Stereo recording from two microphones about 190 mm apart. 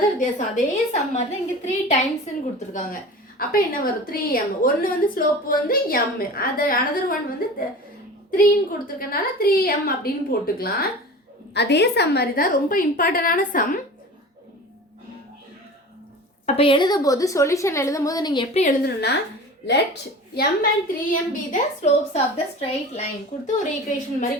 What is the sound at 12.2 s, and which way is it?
A woman's voice, 45° left (ahead or behind).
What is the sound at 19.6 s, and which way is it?
A woman's voice, 65° left (ahead or behind).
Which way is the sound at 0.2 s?
40° left (ahead or behind).